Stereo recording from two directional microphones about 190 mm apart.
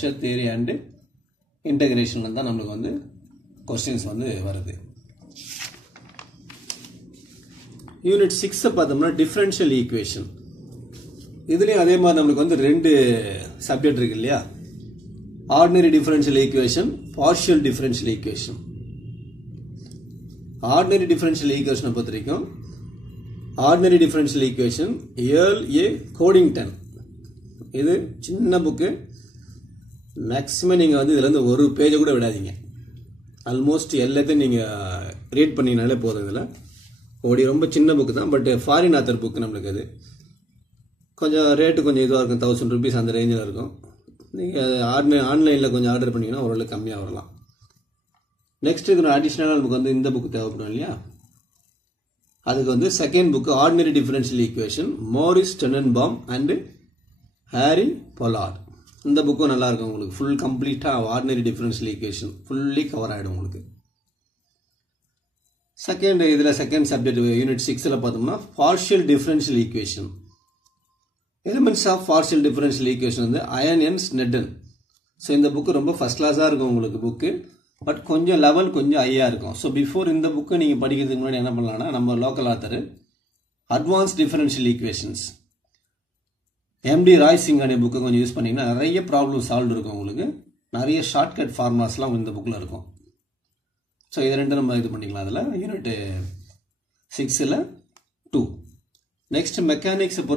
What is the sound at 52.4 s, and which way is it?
A man's voice, 30° left (ahead or behind).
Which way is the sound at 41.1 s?
35° left (ahead or behind).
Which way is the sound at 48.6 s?
35° left (ahead or behind).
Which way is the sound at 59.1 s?
35° left (ahead or behind).